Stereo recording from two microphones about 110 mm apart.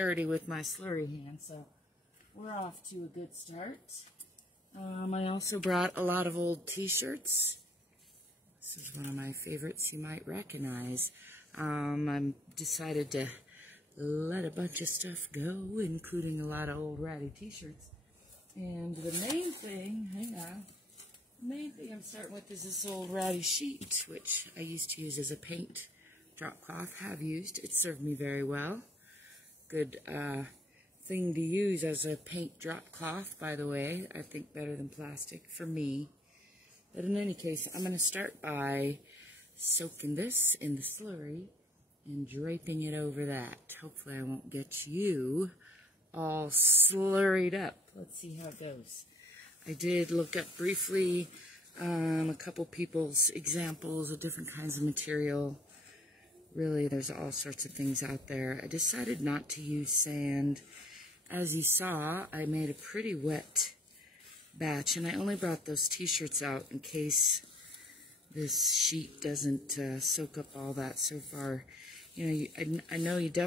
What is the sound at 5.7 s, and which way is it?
Speech, 5° right (ahead or behind).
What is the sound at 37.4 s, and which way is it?
Speech, 25° right (ahead or behind).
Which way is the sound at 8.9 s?
20° right (ahead or behind).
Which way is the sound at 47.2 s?
5° right (ahead or behind).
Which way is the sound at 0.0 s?
15° right (ahead or behind).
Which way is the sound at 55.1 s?
5° right (ahead or behind).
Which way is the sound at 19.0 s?
35° left (ahead or behind).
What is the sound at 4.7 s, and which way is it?
Speech, 75° left (ahead or behind).